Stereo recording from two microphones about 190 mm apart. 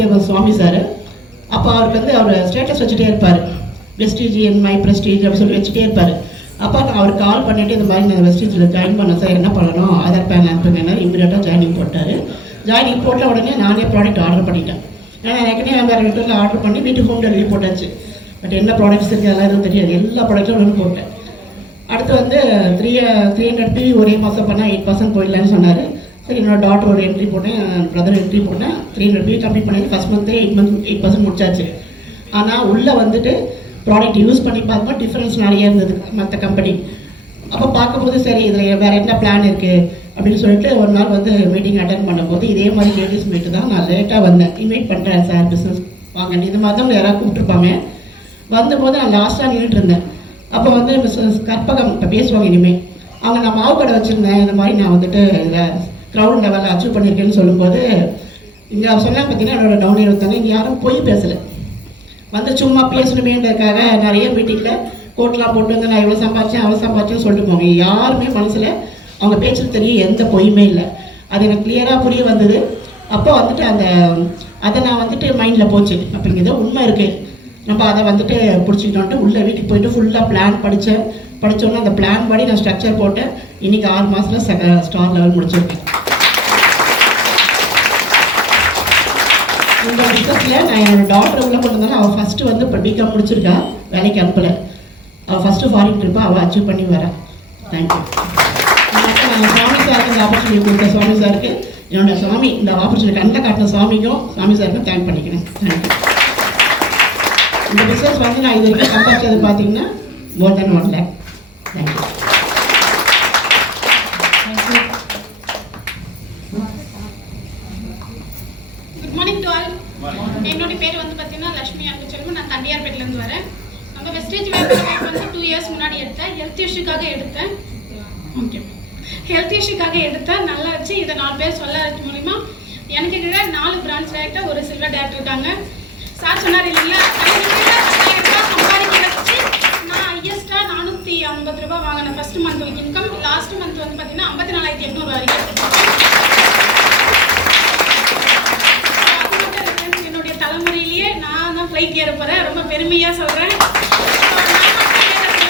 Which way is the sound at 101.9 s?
65° right (ahead or behind).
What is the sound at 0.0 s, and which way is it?
Speech, 70° right (ahead or behind).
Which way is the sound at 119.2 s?
65° right (ahead or behind).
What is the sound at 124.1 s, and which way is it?
Burping, 65° right (ahead or behind).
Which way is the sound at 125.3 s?
65° right (ahead or behind).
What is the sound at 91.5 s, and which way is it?
A woman's voice, 65° right (ahead or behind).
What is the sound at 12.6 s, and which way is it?
Speech, 70° right (ahead or behind).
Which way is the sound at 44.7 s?
65° right (ahead or behind).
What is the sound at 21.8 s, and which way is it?
Speech, 70° right (ahead or behind).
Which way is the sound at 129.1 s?
65° right (ahead or behind).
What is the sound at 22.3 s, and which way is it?
A woman's voice, 70° right (ahead or behind).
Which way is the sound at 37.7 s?
65° right (ahead or behind).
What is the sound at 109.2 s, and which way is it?
A woman's voice, 65° right (ahead or behind).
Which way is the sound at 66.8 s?
65° right (ahead or behind).